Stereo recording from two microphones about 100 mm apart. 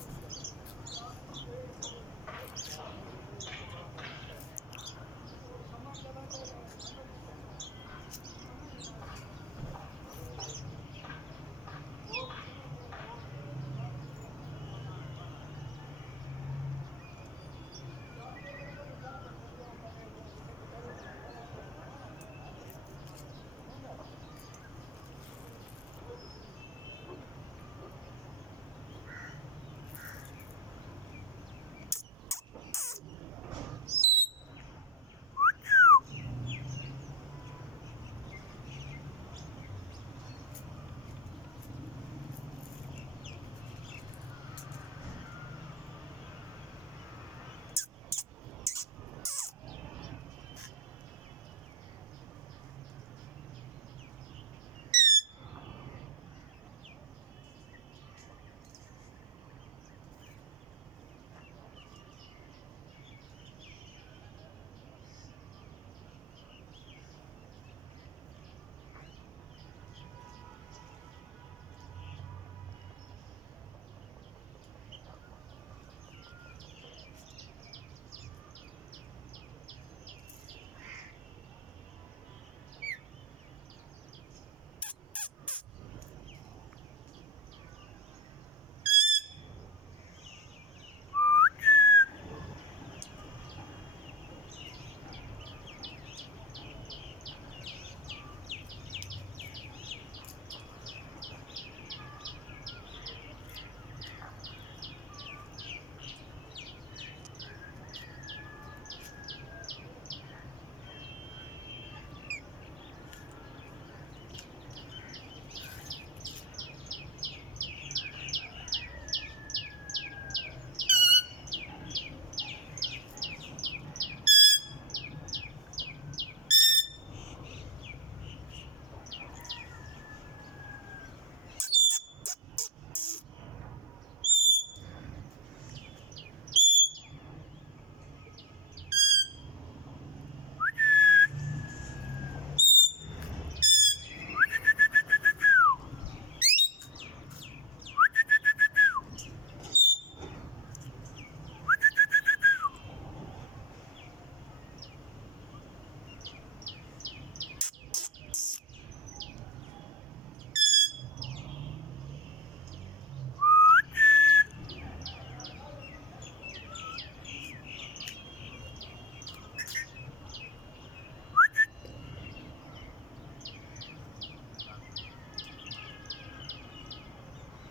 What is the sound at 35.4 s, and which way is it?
Whistling, 30° left (ahead or behind).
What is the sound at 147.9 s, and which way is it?
Whistling, 15° left (ahead or behind).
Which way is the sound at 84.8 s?
15° left (ahead or behind).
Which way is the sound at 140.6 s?
15° left (ahead or behind).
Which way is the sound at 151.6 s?
25° left (ahead or behind).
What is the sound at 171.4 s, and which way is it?
Whistling, 15° left (ahead or behind).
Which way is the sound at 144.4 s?
15° left (ahead or behind).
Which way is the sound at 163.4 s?
20° left (ahead or behind).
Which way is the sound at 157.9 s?
10° left (ahead or behind).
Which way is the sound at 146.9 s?
70° right (ahead or behind).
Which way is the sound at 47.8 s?
25° left (ahead or behind).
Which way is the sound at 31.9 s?
30° left (ahead or behind).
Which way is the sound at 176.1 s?
20° right (ahead or behind).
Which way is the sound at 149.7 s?
20° right (ahead or behind).